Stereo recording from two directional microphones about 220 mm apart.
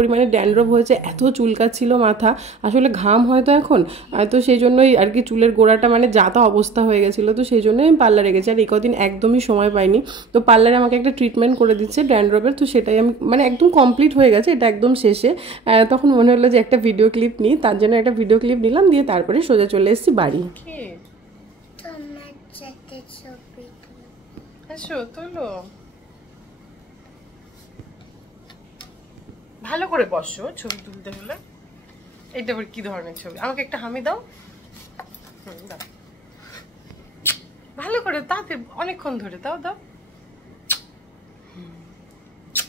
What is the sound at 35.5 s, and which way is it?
Speech, 15° left (ahead or behind).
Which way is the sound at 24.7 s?
5° left (ahead or behind).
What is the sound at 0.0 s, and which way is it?
Speech, 30° right (ahead or behind).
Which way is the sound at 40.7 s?
10° left (ahead or behind).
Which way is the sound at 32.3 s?
Centre (ahead or behind).